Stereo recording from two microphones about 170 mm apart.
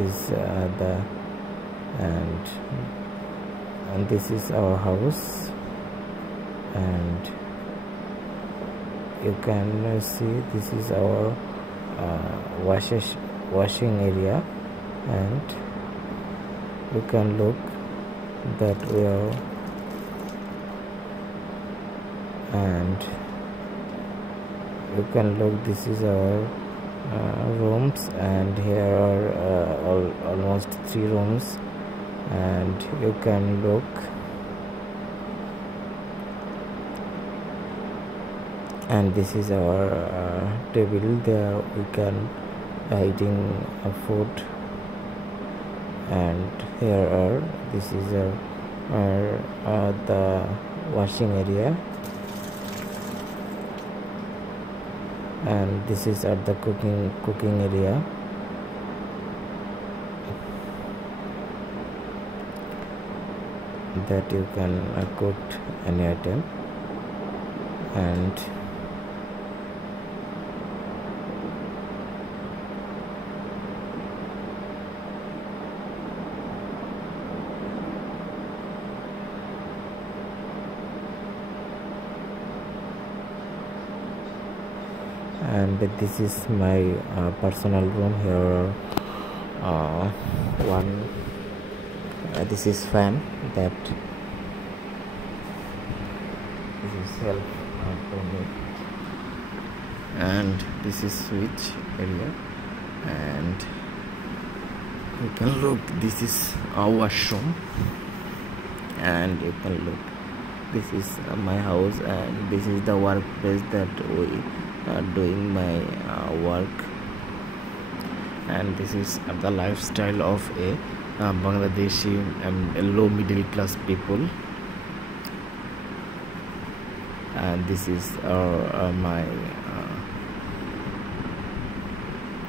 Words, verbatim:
is uh, the and and this is our house, and you can see this is our uh, washes, washing area, and you can look that we are, and you can look this is our uh, rooms, and here are uh, all, almost three rooms, and you can look and this is our uh, table. There we can uh, eating uh, food, and here are this is our, our uh, the washing area, and this is at the cooking cooking area. That you can uh, cook any item, and and this is my uh, personal room. Here uh, one uh, this is fan that this is help uh, for me, and this is switch area, and you can look this is our washroom, and you can look this is uh, my house, and this is the workplace that we are doing my uh, work, and this is uh, the lifestyle of a uh, Bangladeshi um, a low middle class people, and this is our, uh, my uh,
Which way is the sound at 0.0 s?
10° right (ahead or behind).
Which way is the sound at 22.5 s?
10° right (ahead or behind).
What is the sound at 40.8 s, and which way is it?
Speech, 10° right (ahead or behind).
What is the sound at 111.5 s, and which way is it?
Speech, 10° right (ahead or behind).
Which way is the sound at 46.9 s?
10° right (ahead or behind).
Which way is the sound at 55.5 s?
5° right (ahead or behind).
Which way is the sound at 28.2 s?
10° right (ahead or behind).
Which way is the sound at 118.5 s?
5° right (ahead or behind).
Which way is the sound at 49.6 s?
5° right (ahead or behind).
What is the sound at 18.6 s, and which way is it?
Speech, 10° right (ahead or behind).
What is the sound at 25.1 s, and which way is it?
Speech, 10° right (ahead or behind).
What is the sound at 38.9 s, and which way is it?
Speech, 5° right (ahead or behind).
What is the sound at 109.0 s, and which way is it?
Speech, 15° right (ahead or behind).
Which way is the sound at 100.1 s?
10° right (ahead or behind).